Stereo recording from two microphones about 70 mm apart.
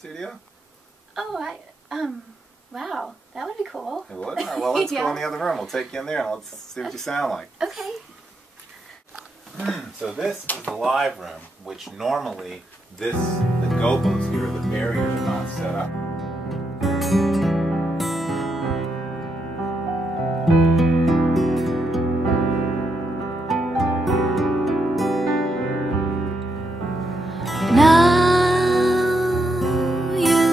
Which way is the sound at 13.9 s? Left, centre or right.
Centre.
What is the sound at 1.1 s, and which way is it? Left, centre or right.
A woman's voice, centre.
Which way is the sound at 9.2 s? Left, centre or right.
Centre.